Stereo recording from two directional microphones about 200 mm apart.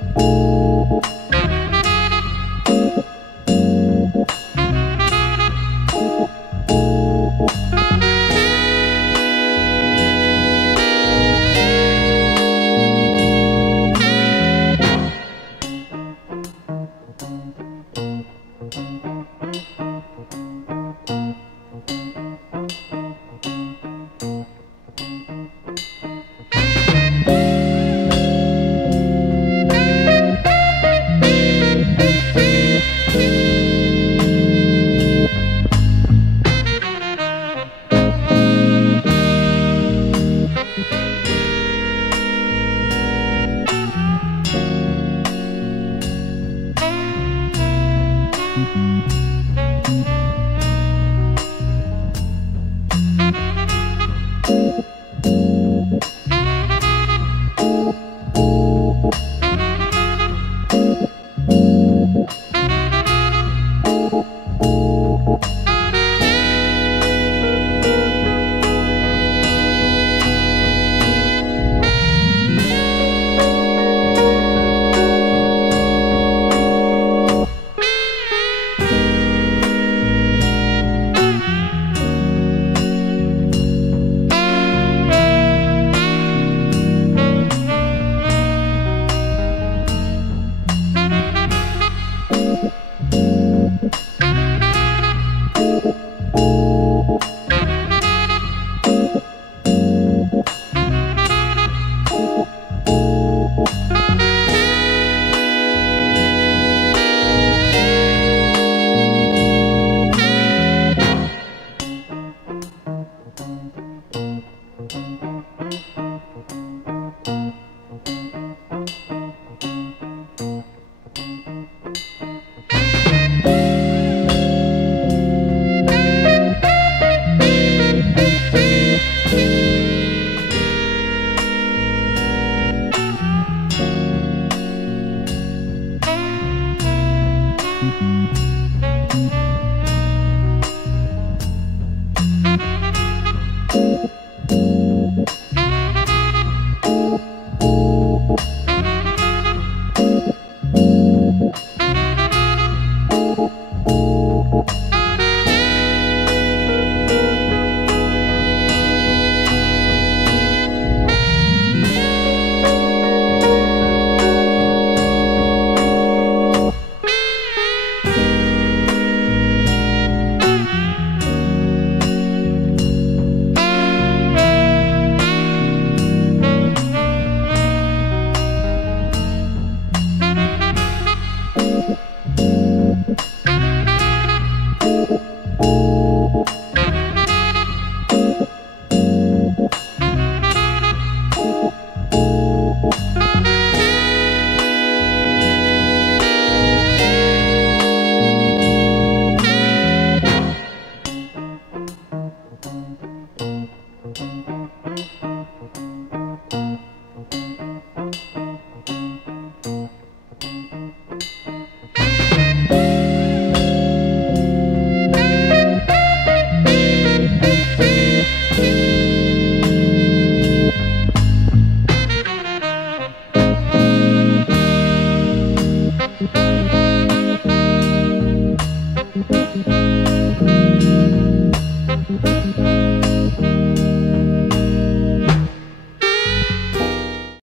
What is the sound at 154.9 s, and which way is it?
Music, 20° right (ahead or behind).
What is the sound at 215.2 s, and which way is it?
Music, 25° right (ahead or behind).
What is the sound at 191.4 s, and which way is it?
Music, 5° left (ahead or behind).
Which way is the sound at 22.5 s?
30° right (ahead or behind).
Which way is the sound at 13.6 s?
5° right (ahead or behind).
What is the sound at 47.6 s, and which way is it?
Music, 30° right (ahead or behind).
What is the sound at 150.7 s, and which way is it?
Music, 5° left (ahead or behind).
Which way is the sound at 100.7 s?
25° right (ahead or behind).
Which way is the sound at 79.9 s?
20° right (ahead or behind).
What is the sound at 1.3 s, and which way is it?
Music, 30° right (ahead or behind).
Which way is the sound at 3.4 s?
10° left (ahead or behind).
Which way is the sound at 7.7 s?
20° right (ahead or behind).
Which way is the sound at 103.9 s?
20° right (ahead or behind).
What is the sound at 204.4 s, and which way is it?
Music, 25° right (ahead or behind).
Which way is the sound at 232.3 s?
25° right (ahead or behind).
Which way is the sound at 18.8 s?
25° right (ahead or behind).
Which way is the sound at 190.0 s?
25° right (ahead or behind).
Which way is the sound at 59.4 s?
25° right (ahead or behind).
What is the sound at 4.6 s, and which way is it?
Music, 25° right (ahead or behind).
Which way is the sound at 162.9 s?
20° right (ahead or behind).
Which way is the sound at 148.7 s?
25° right (ahead or behind).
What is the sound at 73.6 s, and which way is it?
Music, 20° right (ahead or behind).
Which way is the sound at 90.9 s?
25° right (ahead or behind).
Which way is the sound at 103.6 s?
Centre (ahead or behind).